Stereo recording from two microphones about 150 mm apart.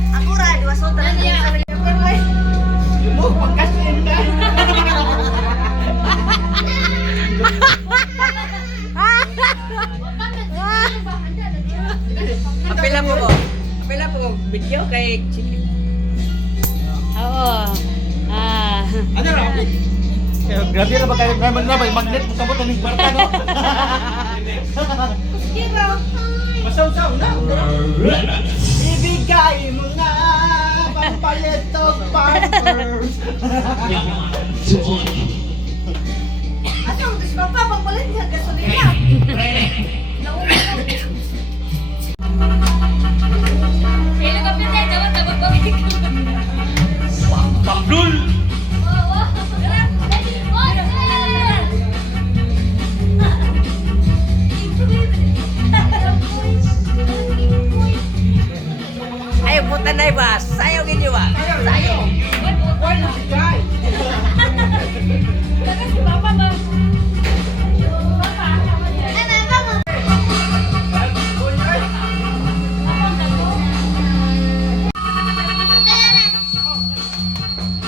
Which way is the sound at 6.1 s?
40° left (ahead or behind).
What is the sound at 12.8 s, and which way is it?
Music, 5° left (ahead or behind).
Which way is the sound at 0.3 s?
25° left (ahead or behind).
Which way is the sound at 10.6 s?
20° left (ahead or behind).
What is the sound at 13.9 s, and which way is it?
Music, 70° right (ahead or behind).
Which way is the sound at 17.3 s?
5° right (ahead or behind).